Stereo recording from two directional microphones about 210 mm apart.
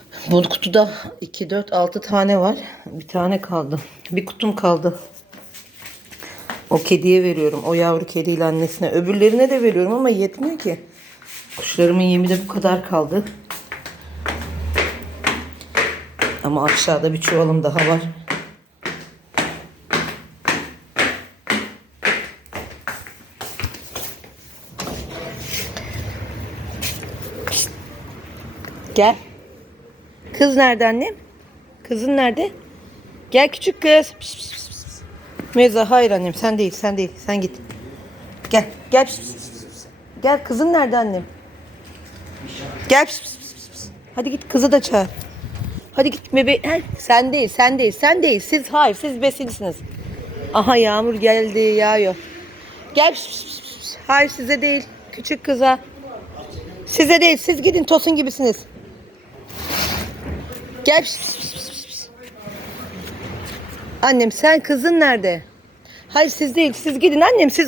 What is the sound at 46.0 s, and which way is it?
A woman's voice, 10° right (ahead or behind).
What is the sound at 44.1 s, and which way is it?
A woman's voice, 10° left (ahead or behind).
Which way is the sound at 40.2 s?
15° left (ahead or behind).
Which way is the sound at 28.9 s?
30° right (ahead or behind).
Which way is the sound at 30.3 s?
20° right (ahead or behind).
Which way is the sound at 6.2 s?
10° right (ahead or behind).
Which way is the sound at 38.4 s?
5° left (ahead or behind).